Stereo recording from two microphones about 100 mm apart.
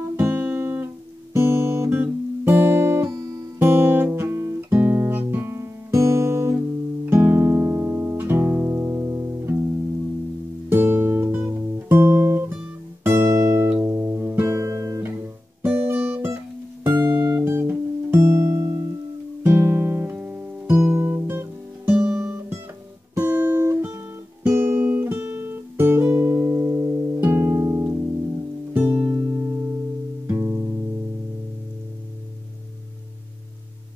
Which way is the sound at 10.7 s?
20° right (ahead or behind).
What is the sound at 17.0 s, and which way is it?
Guitar, 25° right (ahead or behind).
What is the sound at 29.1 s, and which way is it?
Music, 40° right (ahead or behind).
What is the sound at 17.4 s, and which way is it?
Music, 20° right (ahead or behind).